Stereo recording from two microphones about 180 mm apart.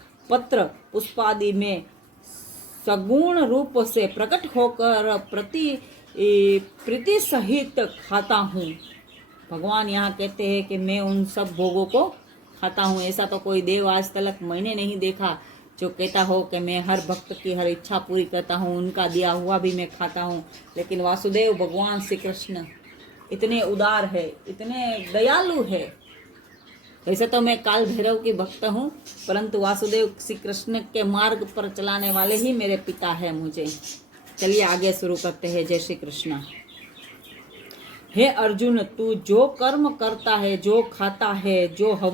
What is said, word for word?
पत्र पुष्पादि में सगुण रूप से प्रकट होकर प्रति प्रीति सहित खाता हूँ। भगवान यहाँ कहते हैं कि मैं उन सब भोगों को खाता हूँ। ऐसा तो कोई देव आज तक मैंने नहीं देखा जो कहता हो कि मैं हर भक्त की हर इच्छा पूरी करता हूँ, उनका दिया हुआ भी मैं खाता हूँ। लेकिन वासुदेव भगवान श्री कृष्ण इतने उदार है, इतने दयालु है। वैसे तो मैं काल भैरव की भक्त हूँ, परंतु वासुदेव श्री कृष्ण के मार्ग पर चलाने वाले ही मेरे पिता है मुझे। चलिए आगे शुरू करते हैं। जय श्री कृष्ण। हे अर्जुन, तू जो कर्म करता है, जो खाता है, जो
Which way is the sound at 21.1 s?
50° right (ahead or behind).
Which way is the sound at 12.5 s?
40° right (ahead or behind).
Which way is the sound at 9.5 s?
35° right (ahead or behind).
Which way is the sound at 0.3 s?
30° right (ahead or behind).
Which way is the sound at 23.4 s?
35° right (ahead or behind).